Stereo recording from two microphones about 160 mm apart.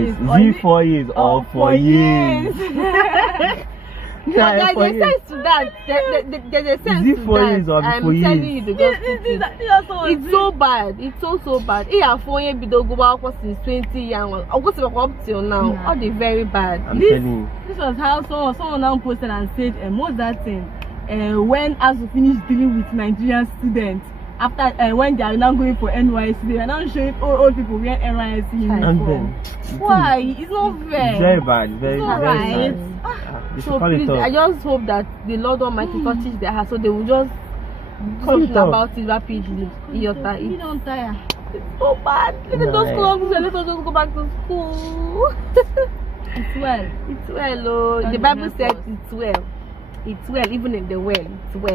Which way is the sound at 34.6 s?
15° right (ahead or behind).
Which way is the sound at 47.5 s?
10° right (ahead or behind).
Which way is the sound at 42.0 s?
15° right (ahead or behind).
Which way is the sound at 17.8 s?
Centre (ahead or behind).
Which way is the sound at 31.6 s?
15° left (ahead or behind).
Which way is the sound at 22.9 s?
Centre (ahead or behind).